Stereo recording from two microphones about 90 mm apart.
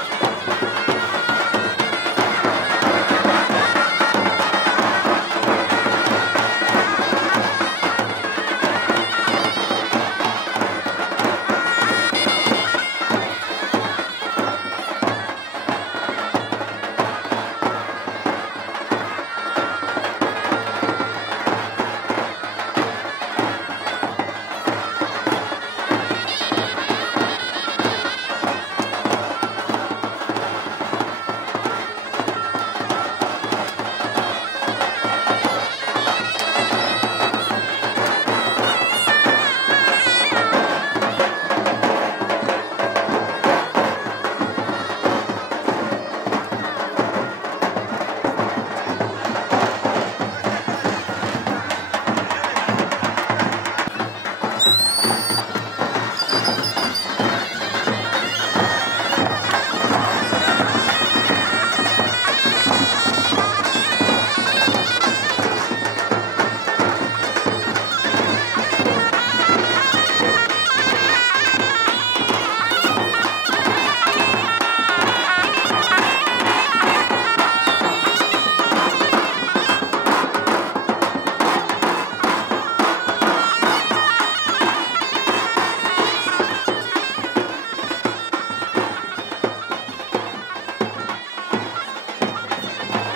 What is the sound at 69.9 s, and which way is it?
Bagpipes, 35° right (ahead or behind).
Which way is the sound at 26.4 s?
15° right (ahead or behind).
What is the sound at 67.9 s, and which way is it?
Music, 35° right (ahead or behind).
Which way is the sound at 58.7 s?
25° right (ahead or behind).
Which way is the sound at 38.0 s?
30° right (ahead or behind).